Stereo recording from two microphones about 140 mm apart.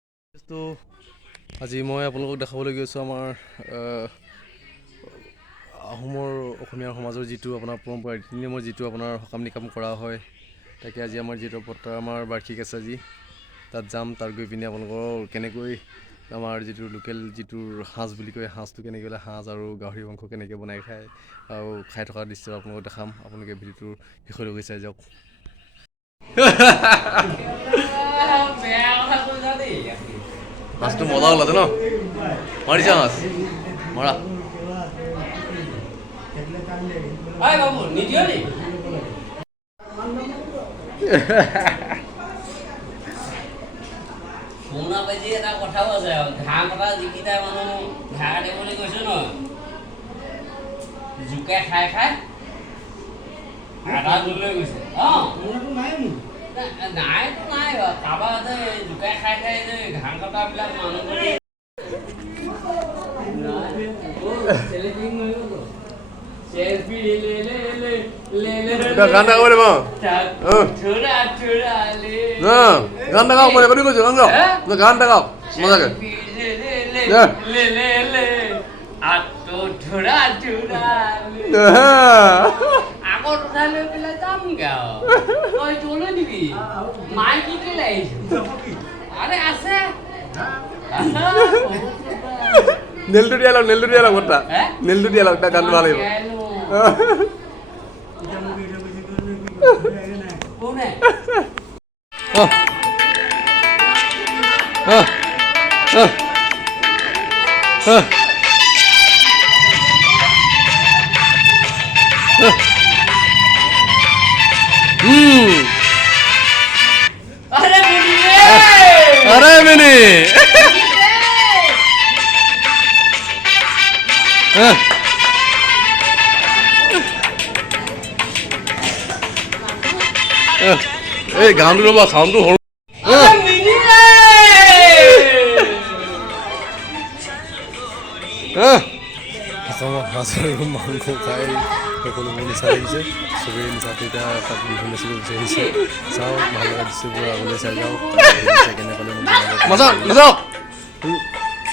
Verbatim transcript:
তো আজি মই আপোনালোকক দেখাবলৈ গৈছোঁ আমাৰ আহোমৰ অসমীয়া সমাজৰ যিটো আপোনাৰ পৰম্পৰা ৰীতি নিয়মৰ যিটো আপোনাৰ সকাম নিকাম কৰা হয়, তাকে আজি আমাৰ যিটো পতা আমাৰ বাৰ্ষিক আছে আজি তাত যাম। তাত গৈ পিনি আপোনালোকৰ কেনেকৈ আমাৰ যিটো লোকেল যিটো সাঁজ বুলি কয়, সাঁজটো কেনেকৈ হ'লে সাঁজ আৰু গাহৰি মাংস কেনেকৈ বনাই খায় আৰু খাই থকা দৃশ্য আপোনালোকক দেখাম। আপোনালোকে ভিডিঅ'টোৰ শেষলৈকে চাই যাওক। মাছটো মজা ওলাইছে ন, মাৰিছা মাছ মৰা শুনা পাইছি এটা কথাও আছে, ঘাঁহ কটা যিকেইটা মানুহ ঘাঁহ কাটিবলৈ গৈছে ন, জোকে খাই খাই আধা জোলৈ গৈছে। অঁ নাইতো নাই কাৰোবাৰ যে জোকাই খাই খাই যে ঘাঁহ কটাবিলাক মানুহ গান গাব লাগিব, গান গাব পাৰিব কৈছো, গান গাও গান গাও মজাকে আগত উঠাই লৈ পেলাই যাম গাও তই চলে দিবি মাই কি কি লাগিছো আরে আছে নেলটো দিয়া লাও নেলটো দিয়া লাও কথা নেলটো দিয়া লাও গান ভাল লাগিব কোনে ও ও ও ও Hmm. Are mini. Are mini. Ah. Eh, gaun tu ba sound tu hor. Are mini. Ah. Sama hasar ko mangko khai. সকলো মোৰ নিচা লাগিছে, চবেই নিচাটো এতিয়া তাত বিহু নাচিব বিচাৰিছে। চাওঁ ভাল লগা দৃশ্যবোৰ আগলৈ চাই যাওঁ, কেনে পালে মজা নাযাওঁ।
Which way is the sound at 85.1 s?
25° left (ahead or behind).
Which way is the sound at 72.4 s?
20° left (ahead or behind).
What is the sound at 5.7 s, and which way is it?
Speech, 15° left (ahead or behind).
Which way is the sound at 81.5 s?
20° left (ahead or behind).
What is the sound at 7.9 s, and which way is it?
Speech, 5° left (ahead or behind).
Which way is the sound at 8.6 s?
20° left (ahead or behind).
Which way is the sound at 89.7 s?
10° left (ahead or behind).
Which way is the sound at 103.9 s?
Centre (ahead or behind).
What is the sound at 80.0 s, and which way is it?
A man's voice, 5° left (ahead or behind).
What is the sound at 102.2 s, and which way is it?
Music, 15° left (ahead or behind).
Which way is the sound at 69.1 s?
Centre (ahead or behind).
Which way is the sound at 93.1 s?
15° left (ahead or behind).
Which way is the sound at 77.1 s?
25° left (ahead or behind).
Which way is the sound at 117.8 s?
5° left (ahead or behind).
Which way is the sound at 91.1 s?
20° left (ahead or behind).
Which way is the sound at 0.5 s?
20° left (ahead or behind).